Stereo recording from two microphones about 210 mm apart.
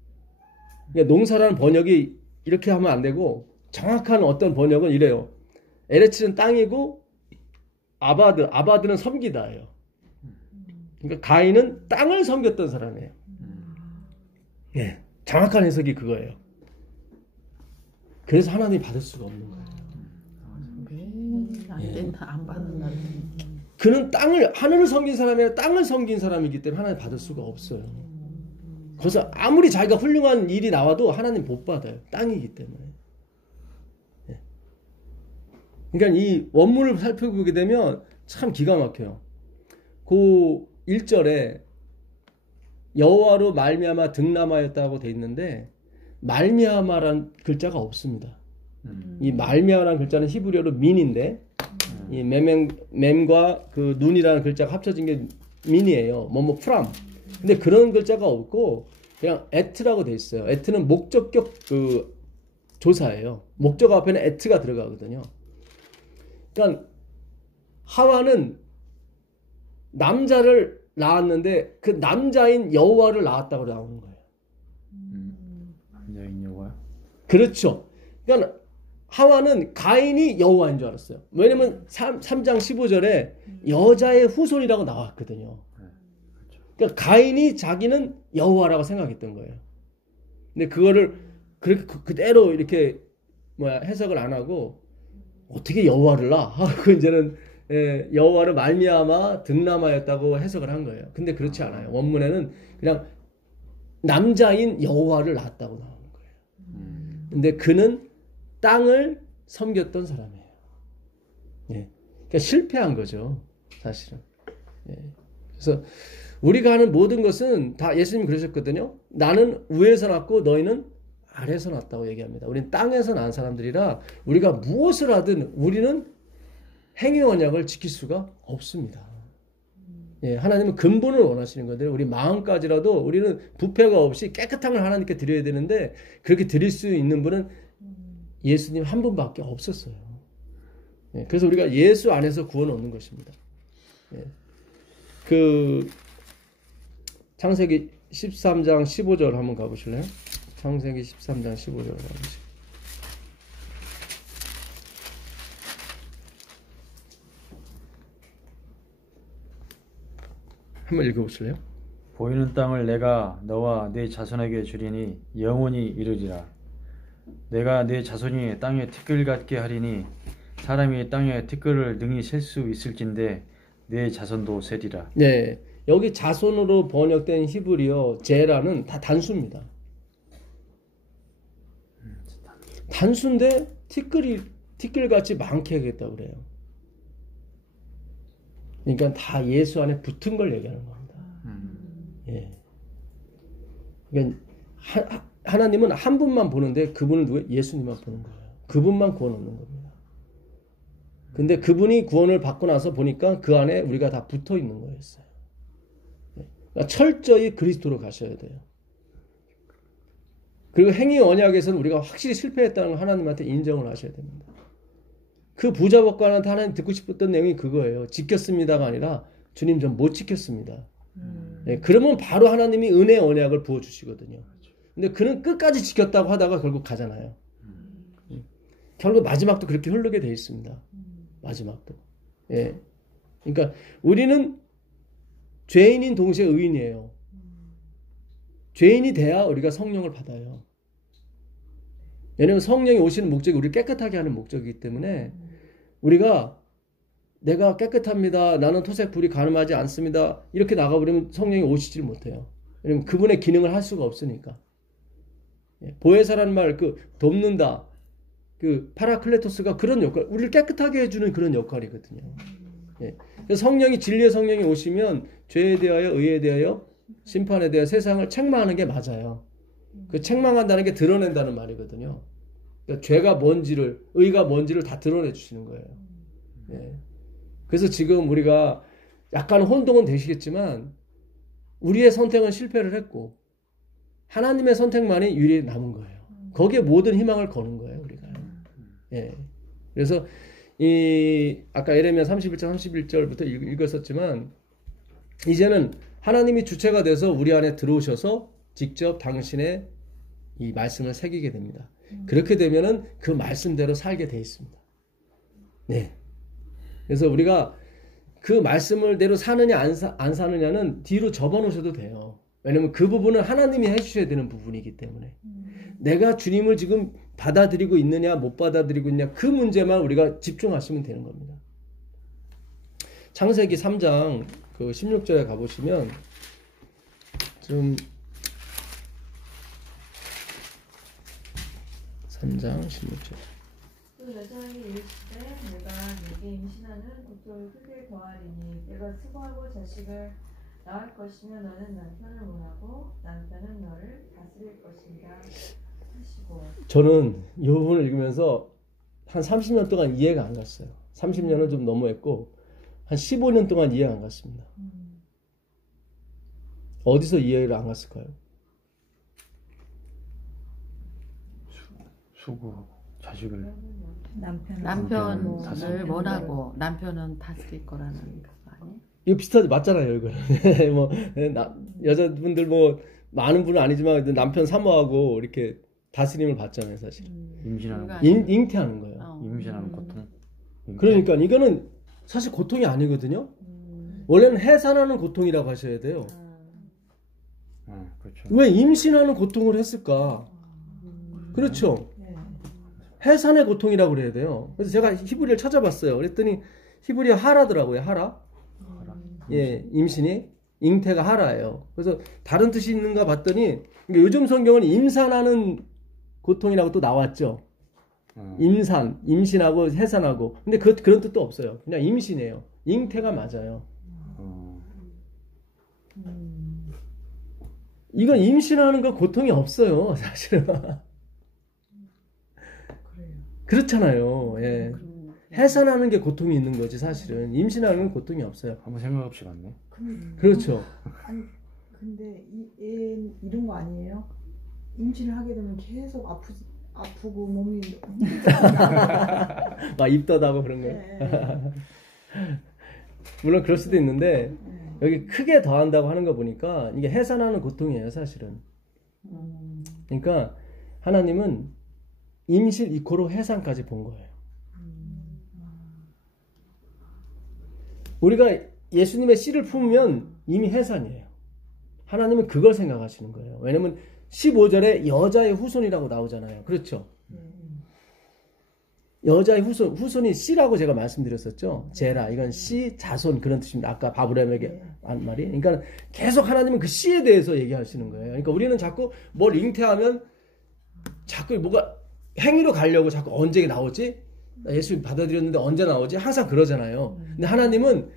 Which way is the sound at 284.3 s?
40° left (ahead or behind).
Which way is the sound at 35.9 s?
45° left (ahead or behind).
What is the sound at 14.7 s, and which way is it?
Speech, 45° left (ahead or behind).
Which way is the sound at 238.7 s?
40° left (ahead or behind).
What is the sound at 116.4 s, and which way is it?
Speech, 40° left (ahead or behind).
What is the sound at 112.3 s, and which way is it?
A man's voice, 40° left (ahead or behind).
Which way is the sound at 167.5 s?
Centre (ahead or behind).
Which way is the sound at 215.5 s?
40° left (ahead or behind).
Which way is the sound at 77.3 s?
40° left (ahead or behind).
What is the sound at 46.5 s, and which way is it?
Speech, 40° left (ahead or behind).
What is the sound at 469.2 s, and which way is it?
Speech, 40° left (ahead or behind).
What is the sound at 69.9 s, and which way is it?
Speech, 45° left (ahead or behind).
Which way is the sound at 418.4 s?
35° left (ahead or behind).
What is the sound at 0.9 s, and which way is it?
A man's voice, 40° left (ahead or behind).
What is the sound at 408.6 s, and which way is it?
Speech, 35° left (ahead or behind).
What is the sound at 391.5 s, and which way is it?
A man's voice, 40° left (ahead or behind).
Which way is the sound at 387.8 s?
10° right (ahead or behind).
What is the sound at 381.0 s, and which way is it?
A man's voice, 45° left (ahead or behind).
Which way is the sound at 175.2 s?
45° left (ahead or behind).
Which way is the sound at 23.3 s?
45° left (ahead or behind).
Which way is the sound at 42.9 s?
40° left (ahead or behind).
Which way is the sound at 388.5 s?
45° left (ahead or behind).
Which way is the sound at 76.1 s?
5° right (ahead or behind).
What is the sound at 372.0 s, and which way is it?
A man's voice, 40° left (ahead or behind).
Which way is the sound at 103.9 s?
45° left (ahead or behind).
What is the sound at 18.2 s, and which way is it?
A man's voice, 40° left (ahead or behind).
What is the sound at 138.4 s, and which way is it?
Speech, 40° left (ahead or behind).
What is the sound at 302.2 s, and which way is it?
Speech, 45° left (ahead or behind).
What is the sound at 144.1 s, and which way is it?
Speech, 45° left (ahead or behind).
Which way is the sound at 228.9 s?
40° left (ahead or behind).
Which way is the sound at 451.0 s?
40° left (ahead or behind).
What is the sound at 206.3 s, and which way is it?
Speech, 40° left (ahead or behind).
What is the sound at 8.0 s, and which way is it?
Speech, 45° left (ahead or behind).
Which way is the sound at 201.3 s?
40° left (ahead or behind).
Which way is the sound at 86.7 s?
40° left (ahead or behind).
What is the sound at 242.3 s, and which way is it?
Speech, 40° left (ahead or behind).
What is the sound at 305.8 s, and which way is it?
Throat clearing, 45° left (ahead or behind).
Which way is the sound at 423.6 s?
45° left (ahead or behind).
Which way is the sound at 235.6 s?
40° left (ahead or behind).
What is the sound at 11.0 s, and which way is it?
Speech, 50° left (ahead or behind).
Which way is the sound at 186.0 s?
40° left (ahead or behind).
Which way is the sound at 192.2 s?
45° left (ahead or behind).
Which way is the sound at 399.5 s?
45° left (ahead or behind).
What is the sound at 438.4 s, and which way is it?
Speech, 40° left (ahead or behind).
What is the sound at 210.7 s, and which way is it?
Speech, 40° left (ahead or behind).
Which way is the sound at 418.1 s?
40° left (ahead or behind).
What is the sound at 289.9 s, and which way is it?
Speech, 40° left (ahead or behind).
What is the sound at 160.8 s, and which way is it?
Speech, 50° left (ahead or behind).